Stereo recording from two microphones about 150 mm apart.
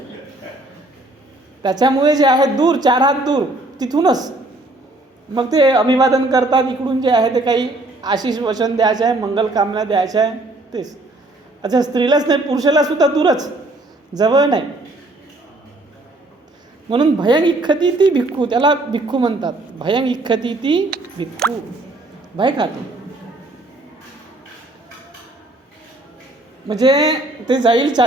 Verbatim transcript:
त्याच्यामुळे जे आहे दूर, चार हात दूर तिथूनच मग ते अभिवादन करतात. इकडून जे आहे ते काही आशिष वचन द्यायचे आहे, मंगल कामना द्यायच्या आहे तेच. अच्छा, स्त्रीलाच नाही पुरुषाला सुद्धा दूरच, जवळ नाही. म्हणून भयंग इख्खती ती भिक्खू, त्याला भिक्खू म्हणतात. भयंग इख्खती ती भिक्खू, भय खातो. म्हणजे ते जाईल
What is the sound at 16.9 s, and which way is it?
Speech, 30° right (ahead or behind).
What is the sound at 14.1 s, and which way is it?
A woman's voice, 25° right (ahead or behind).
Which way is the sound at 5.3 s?
30° right (ahead or behind).